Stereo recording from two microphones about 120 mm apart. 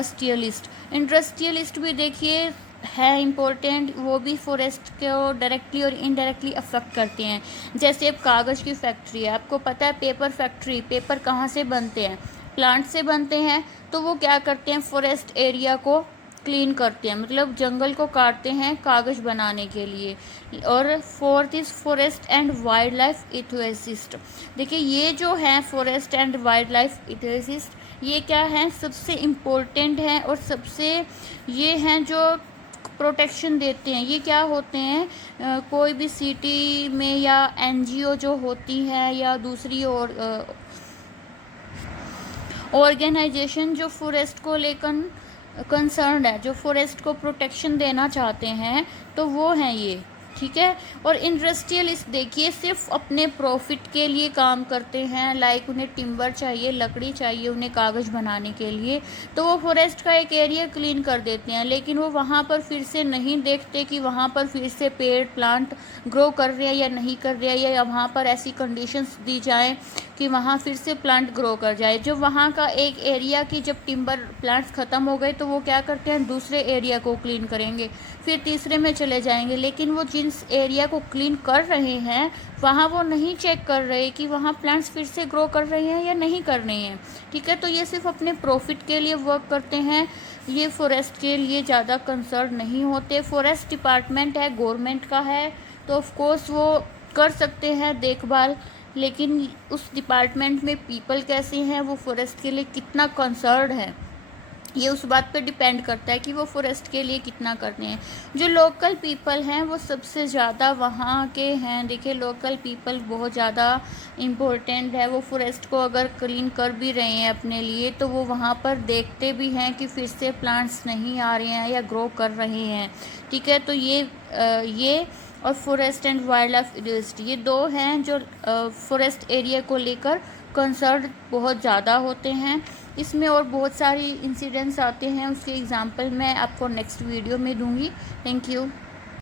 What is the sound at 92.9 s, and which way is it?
A woman's voice, 35° left (ahead or behind).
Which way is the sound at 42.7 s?
50° left (ahead or behind).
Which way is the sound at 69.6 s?
35° left (ahead or behind).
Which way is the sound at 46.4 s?
40° left (ahead or behind).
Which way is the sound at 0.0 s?
40° left (ahead or behind).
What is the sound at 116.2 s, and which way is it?
A woman's voice, 35° left (ahead or behind).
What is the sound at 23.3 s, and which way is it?
A woman's voice, 35° left (ahead or behind).